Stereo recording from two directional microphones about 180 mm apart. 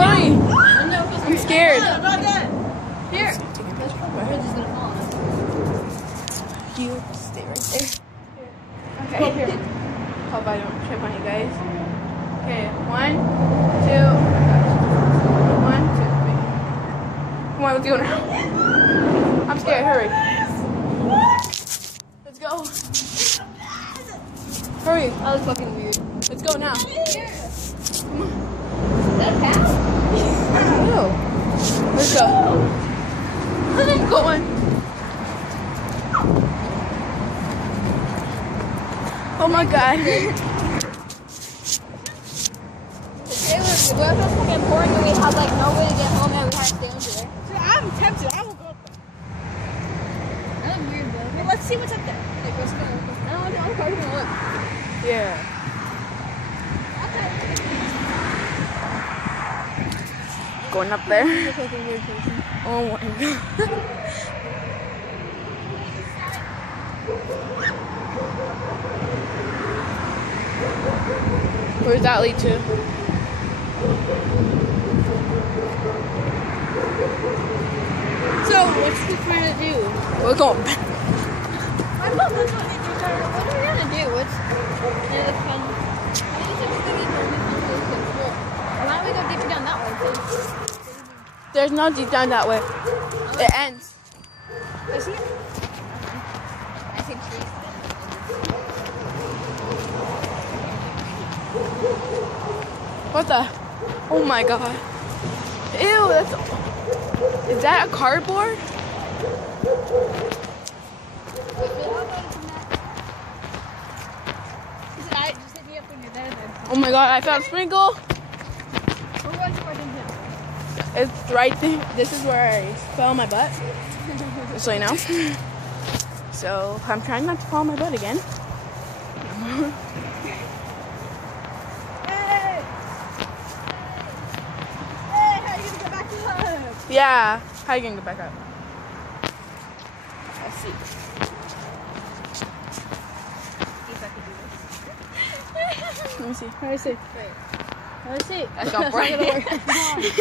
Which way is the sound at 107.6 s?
Centre (ahead or behind).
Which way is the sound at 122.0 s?
40° left (ahead or behind).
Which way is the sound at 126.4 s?
10° right (ahead or behind).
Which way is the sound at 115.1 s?
50° right (ahead or behind).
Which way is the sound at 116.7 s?
30° right (ahead or behind).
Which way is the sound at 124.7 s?
10° left (ahead or behind).